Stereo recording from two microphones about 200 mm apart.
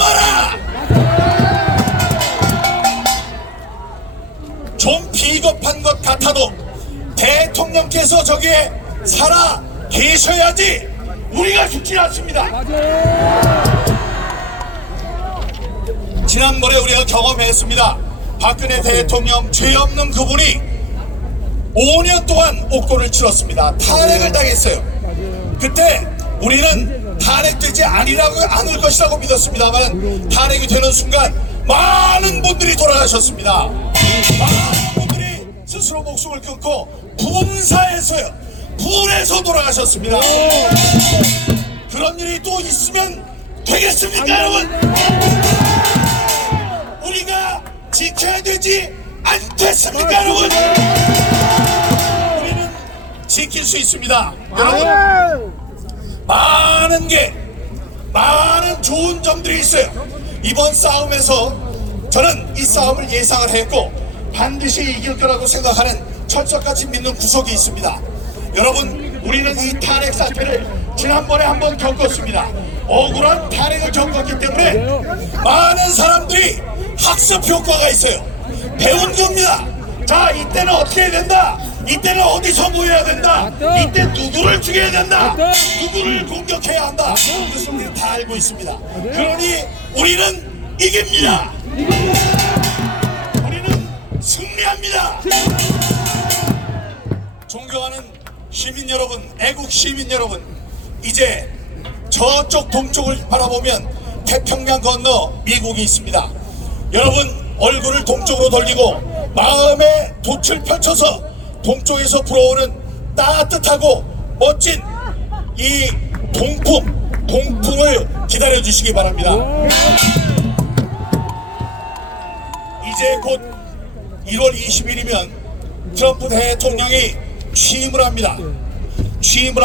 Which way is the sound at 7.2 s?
30° right (ahead or behind).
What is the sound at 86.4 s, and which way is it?
Speech, 35° right (ahead or behind).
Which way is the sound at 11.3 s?
35° right (ahead or behind).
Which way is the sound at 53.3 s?
30° right (ahead or behind).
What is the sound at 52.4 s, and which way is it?
Music, 30° right (ahead or behind).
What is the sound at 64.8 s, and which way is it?
A man's voice, 40° right (ahead or behind).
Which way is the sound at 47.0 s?
35° right (ahead or behind).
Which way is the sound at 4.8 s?
30° right (ahead or behind).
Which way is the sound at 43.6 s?
35° right (ahead or behind).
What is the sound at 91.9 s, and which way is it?
Music, 35° right (ahead or behind).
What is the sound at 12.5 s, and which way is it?
Speech, 50° left (ahead or behind).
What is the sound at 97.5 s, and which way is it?
Music, 30° right (ahead or behind).